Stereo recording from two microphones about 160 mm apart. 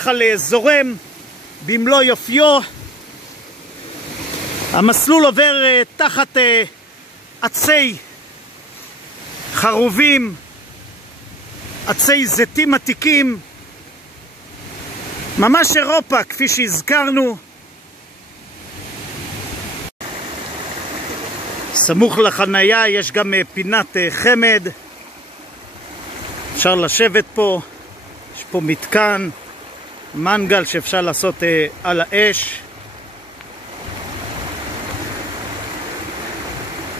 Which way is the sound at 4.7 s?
35° left (ahead or behind).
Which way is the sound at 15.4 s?
15° left (ahead or behind).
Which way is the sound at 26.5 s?
10° left (ahead or behind).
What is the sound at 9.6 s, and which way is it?
Speech, 15° left (ahead or behind).